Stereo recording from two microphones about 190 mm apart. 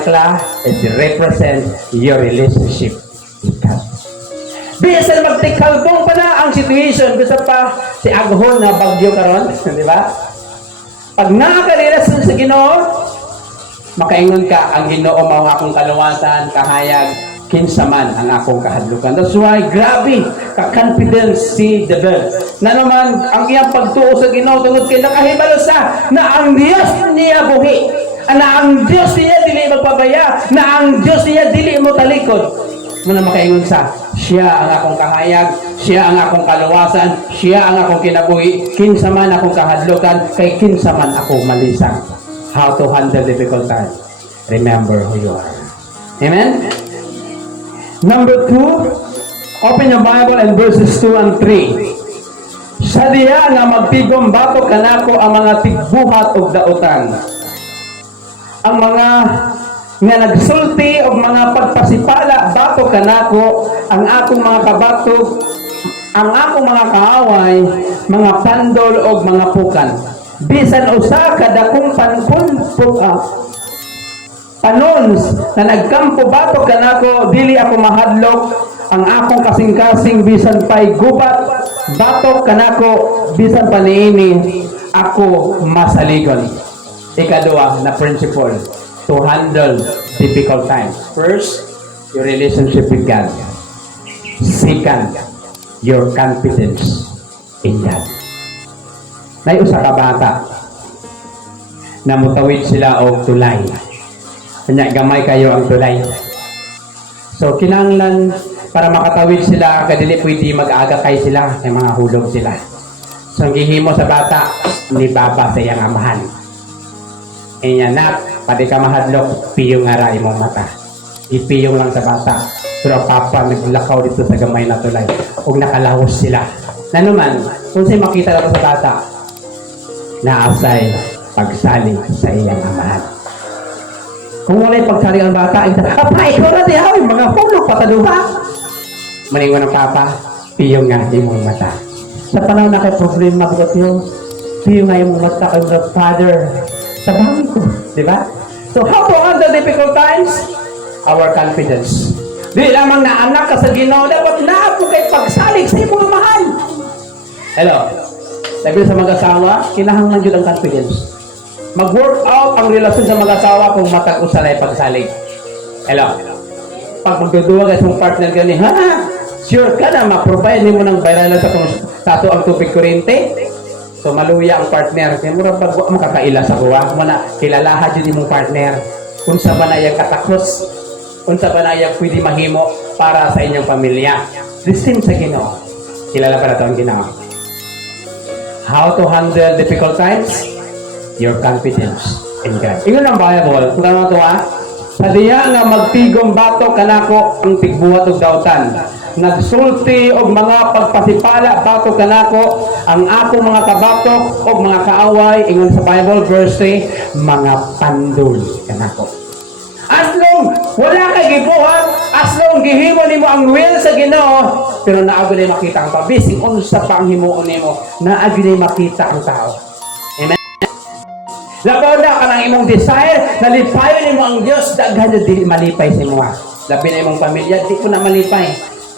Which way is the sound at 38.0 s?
50° right (ahead or behind).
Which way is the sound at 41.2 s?
Centre (ahead or behind).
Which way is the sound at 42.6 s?
50° right (ahead or behind).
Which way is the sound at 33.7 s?
45° right (ahead or behind).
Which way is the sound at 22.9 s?
50° right (ahead or behind).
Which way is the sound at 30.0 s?
50° right (ahead or behind).